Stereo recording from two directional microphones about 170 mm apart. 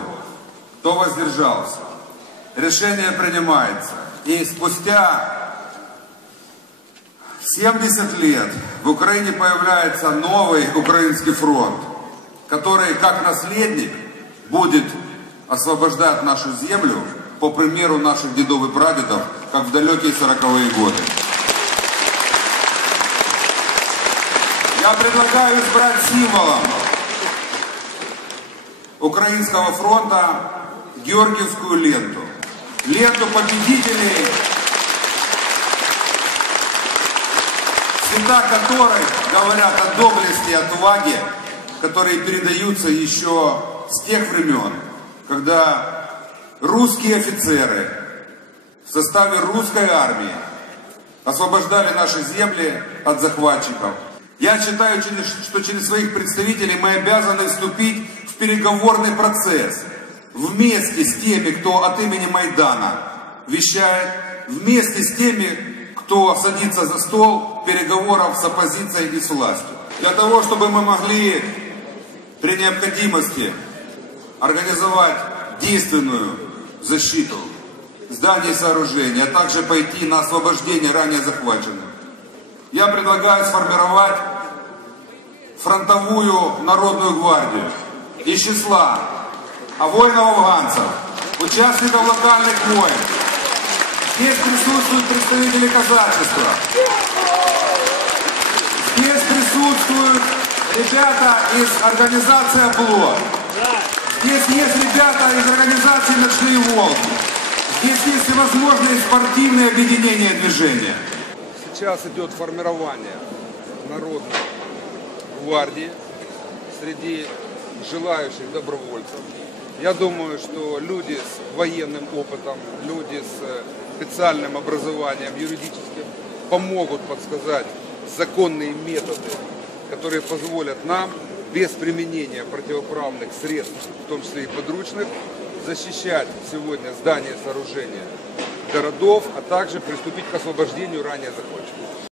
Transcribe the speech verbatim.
Кто воздержался? Решение принимается. И спустя семьдесят лет в Украине появляется новый Украинский фронт, который как наследник будет освобождать нашу землю, по примеру наших дедов и прадедов, как в далекие сороковые годы. Я предлагаю избрать символом Украинского фронта Георгиевскую ленту. Ленту победителей, цвета которой говорят о доблести и отваге, которые передаются еще с тех времен, когда русские офицеры в составе русской армии освобождали наши земли от захватчиков. Я считаю, что через своих представителей мы обязаны вступить в переговорный процесс вместе с теми, кто от имени Майдана вещает, вместе с теми, кто садится за стол переговоров с оппозицией и с властью. Для того, чтобы мы могли при необходимости организовать действенную защиту зданий и сооружений, а также пойти на освобождение ранее захваченных, я предлагаю сформировать фронтовую народную гвардию из числа воинов-афганцев, участников локальных войн. Здесь присутствуют представители казачества. Здесь присутствуют ребята из организации «Оплот». Здесь есть ребята из организации «Ночные волки». Здесь есть всевозможные спортивные объединения движения. Сейчас идет формирование народной гвардии среди желающих добровольцев. Я думаю, что люди с военным опытом, люди с специальным образованием юридическим помогут подсказать законные методы, которые позволят нам без применения противоправных средств, в том числе и подручных, защищать сегодня здания и сооружения городов, а также приступить к освобождению ранее захваченных.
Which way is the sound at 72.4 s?
30° left (ahead or behind).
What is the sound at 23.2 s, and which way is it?
Applause, 50° left (ahead or behind).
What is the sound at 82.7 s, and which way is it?
A man's voice, 30° left (ahead or behind).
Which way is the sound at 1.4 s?
30° left (ahead or behind).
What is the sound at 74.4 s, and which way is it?
A man's voice, 30° left (ahead or behind).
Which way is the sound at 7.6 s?
30° left (ahead or behind).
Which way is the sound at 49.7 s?
30° left (ahead or behind).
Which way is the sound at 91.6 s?
30° left (ahead or behind).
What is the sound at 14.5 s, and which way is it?
A man's voice, 30° left (ahead or behind).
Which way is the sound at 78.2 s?
30° left (ahead or behind).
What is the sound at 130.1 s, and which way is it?
Speech, centre (ahead or behind).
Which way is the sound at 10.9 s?
30° left (ahead or behind).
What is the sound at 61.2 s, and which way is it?
A man's voice, 30° left (ahead or behind).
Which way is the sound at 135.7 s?
Centre (ahead or behind).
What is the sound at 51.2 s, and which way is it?
A man's voice, 30° left (ahead or behind).